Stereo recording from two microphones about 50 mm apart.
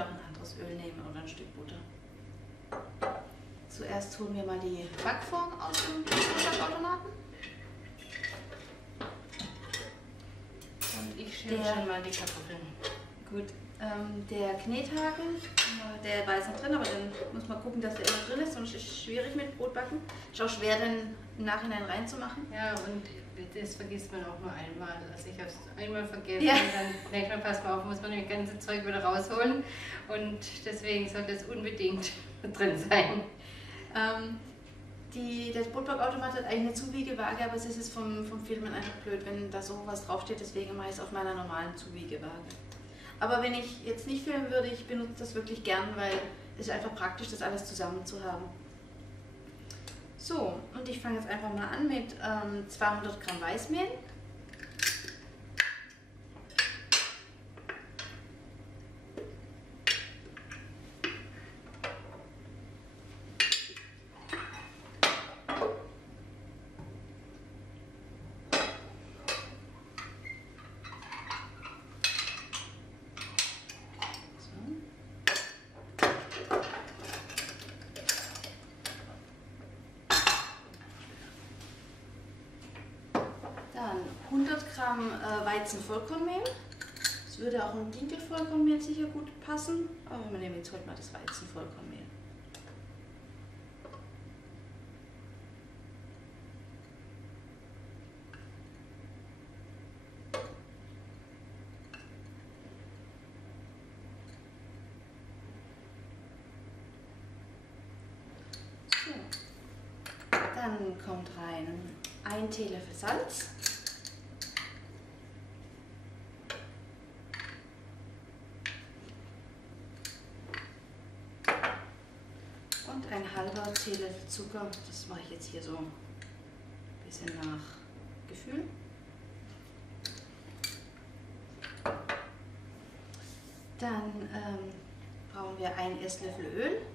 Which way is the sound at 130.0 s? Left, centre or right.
Centre.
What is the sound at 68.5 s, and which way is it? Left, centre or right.
Dishes, centre.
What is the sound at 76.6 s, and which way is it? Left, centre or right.
Dishes, centre.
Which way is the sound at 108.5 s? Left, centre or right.
Centre.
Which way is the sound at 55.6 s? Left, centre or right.
Centre.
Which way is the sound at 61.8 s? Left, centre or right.
Centre.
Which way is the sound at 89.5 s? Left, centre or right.
Centre.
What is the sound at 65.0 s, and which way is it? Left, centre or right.
Dishes, centre.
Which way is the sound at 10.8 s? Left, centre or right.
Centre.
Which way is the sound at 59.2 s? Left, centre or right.
Centre.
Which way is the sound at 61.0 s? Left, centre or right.
Centre.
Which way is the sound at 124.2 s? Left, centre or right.
Centre.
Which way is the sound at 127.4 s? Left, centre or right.
Centre.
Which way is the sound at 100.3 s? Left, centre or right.
Centre.